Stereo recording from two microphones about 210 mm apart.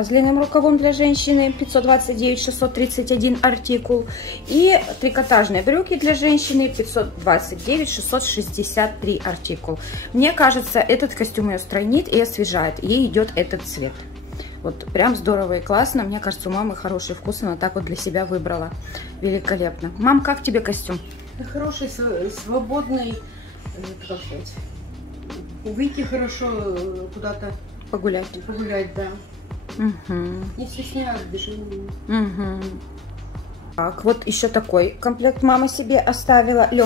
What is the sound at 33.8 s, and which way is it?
A woman's voice, 15° left (ahead or behind).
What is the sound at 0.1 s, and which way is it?
A woman's voice, 20° left (ahead or behind).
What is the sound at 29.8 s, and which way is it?
Speech, 10° left (ahead or behind).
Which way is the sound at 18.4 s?
15° left (ahead or behind).